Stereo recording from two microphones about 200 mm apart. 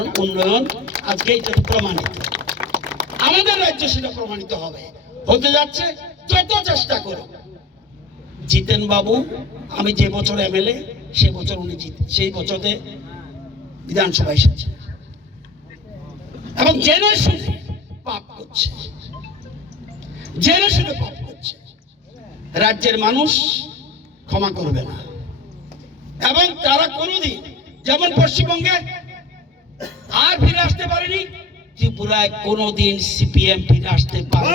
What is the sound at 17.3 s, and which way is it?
Heart sounds, 60° right (ahead or behind).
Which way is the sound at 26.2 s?
60° right (ahead or behind).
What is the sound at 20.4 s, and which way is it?
A woman's voice, 60° right (ahead or behind).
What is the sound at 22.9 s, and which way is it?
A man's voice, 60° right (ahead or behind).